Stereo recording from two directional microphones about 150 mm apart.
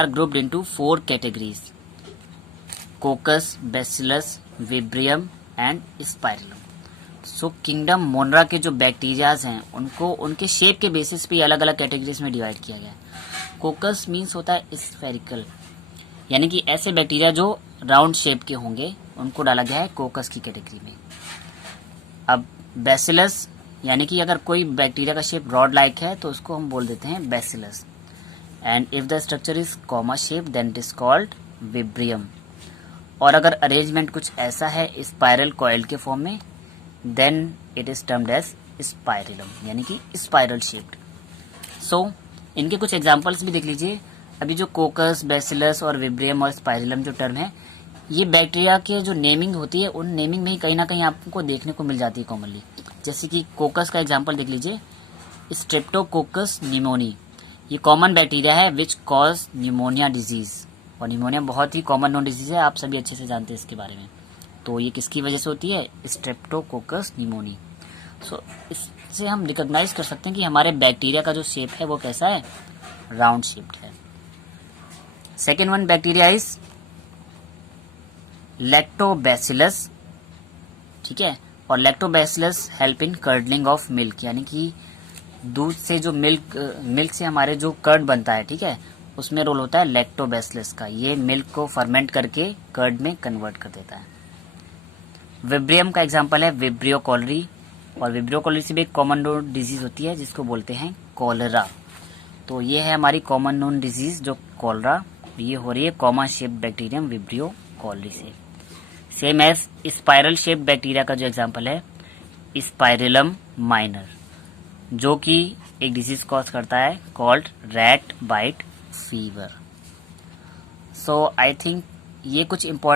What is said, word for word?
are grouped into four categories: Coccus, Bacillus, Vibrio and Spirillum. So kingdom मोनरा के जो bacterias हैं उनको उनके शेप के बेसिस पे अलग अलग कैटेगरीज में डिवाइड किया गया है। कोकस मीन्स होता है स्फेरिकल, यानी कि ऐसे बैक्टीरिया जो राउंड शेप के होंगे उनको डाला गया है कोकस की कैटेगरी में। अब बैसिलस, यानी कि अगर कोई बैक्टीरिया का शेप रॉड लाइक है तो उसको हम बोल देते हैं bacillus. And if the structure is comma shape then it is called विब्रियम। और अगर अरेंजमेंट कुछ ऐसा है स्पाइरल कॉइल के फॉर्म में then it is termed as spirillum, यानी कि स्पाइरल शेप्ड। सो इनके कुछ एग्जांपल्स भी देख लीजिए। अभी जो कोकस, बैसिलस और विब्रियम और स्पाइरलम जो टर्म है, ये बैक्टीरिया के जो नेमिंग होती है उन नेमिंग में ही कहीं ना कहीं आपको देखने को मिल जाती है कॉमनली। जैसे कि कोकस का एग्जाम्पल देख लीजिए, स्ट्रेप्टोकोकस न्यूमोनी, ये कॉमन बैक्टीरिया है विच कॉज न्यूमोनिया डिजीज। और न्यूमोनिया बहुत ही कॉमन नोन डिजीज है, आप सभी अच्छे से जानते हैं इसके बारे में। तो ये किसकी वजह से होती है? Streptococcus pneumoniae. सो इससे हम रिकॉग्नाइज कर सकते हैं कि हमारे बैक्टीरिया का जो शेप है वो कैसा है, राउंड शेप्ड है। Second one bacteria is lactobacillus, ठीक है। और lactobacillus help in curdling of milk, यानी कि दूध से जो मिल्क मिल्क से हमारे जो कर्ड बनता है, ठीक है, उसमें रोल होता है लैक्टोबैसिलस का। ये मिल्क को फर्मेंट करके कर्ड में कन्वर्ट कर देता है। विब्रियम का एग्जांपल है विब्रियो कॉलरी, और विब्रियो कॉलरी से भी एक कॉमन नोन डिजीज होती है जिसको बोलते हैं कॉलरा। तो ये है हमारी कॉमन नोन डिजीज जो कॉलरा, ये हो रही है common shape bacterium vibrio cholerae से। Same as spiral shape bacteria का जो एग्जांपल है स्पाइरिलम माइनर, जो कि एक डिजीज कॉज करता है called rat bite fever. So I think ये कुछ इम्पोर्टेंट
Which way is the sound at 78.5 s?
20° right (ahead or behind).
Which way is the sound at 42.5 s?
35° right (ahead or behind).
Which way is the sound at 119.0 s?
25° right (ahead or behind).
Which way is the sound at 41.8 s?
30° right (ahead or behind).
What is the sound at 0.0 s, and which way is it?
Speech, 30° right (ahead or behind).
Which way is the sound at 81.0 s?
25° right (ahead or behind).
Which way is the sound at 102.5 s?
25° right (ahead or behind).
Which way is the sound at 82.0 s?
25° right (ahead or behind).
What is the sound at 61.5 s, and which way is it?
Speech, 20° right (ahead or behind).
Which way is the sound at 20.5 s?
20° right (ahead or behind).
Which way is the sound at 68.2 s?
35° right (ahead or behind).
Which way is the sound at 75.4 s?
20° right (ahead or behind).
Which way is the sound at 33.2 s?
20° right (ahead or behind).